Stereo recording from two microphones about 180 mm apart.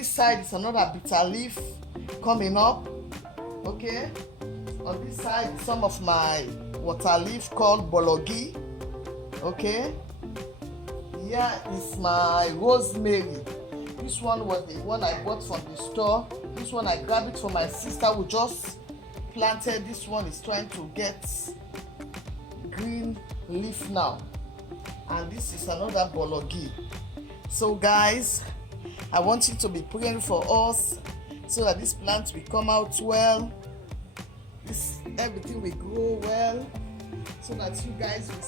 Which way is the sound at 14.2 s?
25° left (ahead or behind).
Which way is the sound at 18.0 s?
40° left (ahead or behind).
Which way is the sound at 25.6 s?
45° left (ahead or behind).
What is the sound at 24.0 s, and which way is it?
Speech, 30° left (ahead or behind).